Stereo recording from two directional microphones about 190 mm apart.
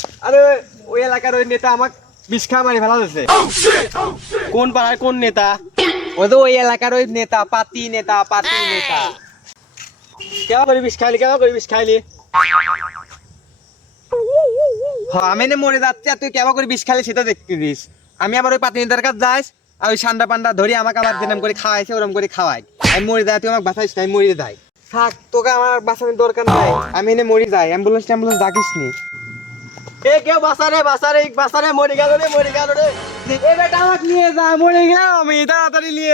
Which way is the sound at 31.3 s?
15° left (ahead or behind).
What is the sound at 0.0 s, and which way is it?
Whip, 35° left (ahead or behind).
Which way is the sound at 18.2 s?
15° left (ahead or behind).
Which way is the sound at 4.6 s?
15° left (ahead or behind).